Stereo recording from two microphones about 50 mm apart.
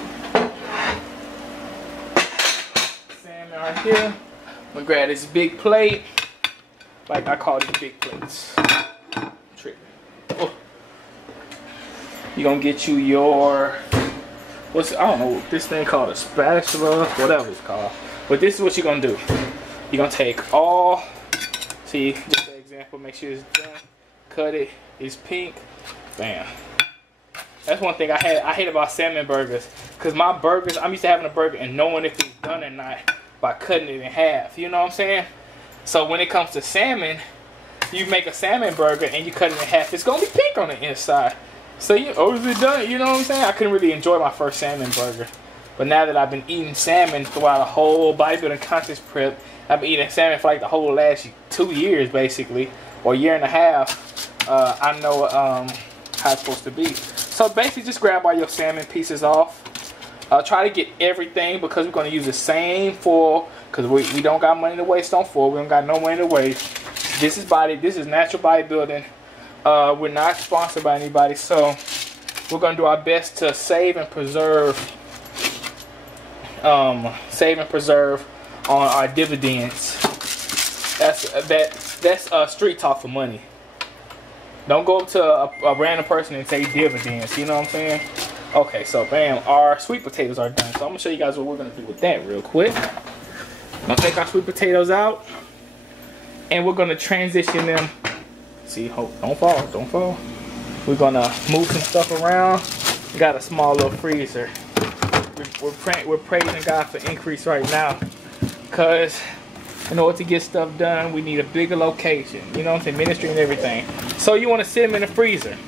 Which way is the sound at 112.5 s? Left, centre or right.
Right.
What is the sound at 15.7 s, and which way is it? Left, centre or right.
Speech, right.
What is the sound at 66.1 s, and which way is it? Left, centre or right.
Speech, right.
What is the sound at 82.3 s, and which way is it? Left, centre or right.
Speech, right.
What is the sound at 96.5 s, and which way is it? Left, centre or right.
Speech, right.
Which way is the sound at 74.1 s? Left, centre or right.
Right.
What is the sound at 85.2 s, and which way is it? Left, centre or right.
Speech, centre.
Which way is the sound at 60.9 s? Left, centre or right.
Right.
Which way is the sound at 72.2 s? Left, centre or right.
Centre.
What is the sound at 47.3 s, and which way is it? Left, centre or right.
Speech, right.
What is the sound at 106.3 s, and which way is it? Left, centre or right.
Speech, centre.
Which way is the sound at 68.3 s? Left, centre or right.
Right.